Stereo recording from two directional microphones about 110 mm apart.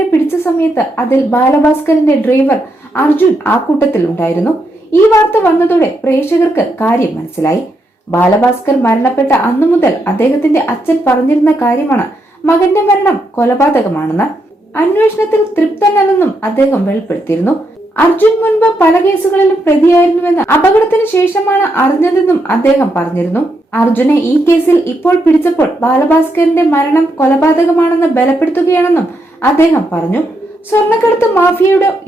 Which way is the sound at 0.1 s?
20° left (ahead or behind).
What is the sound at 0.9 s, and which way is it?
A woman's voice, 25° left (ahead or behind).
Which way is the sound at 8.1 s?
20° left (ahead or behind).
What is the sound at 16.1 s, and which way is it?
A woman's voice, 20° left (ahead or behind).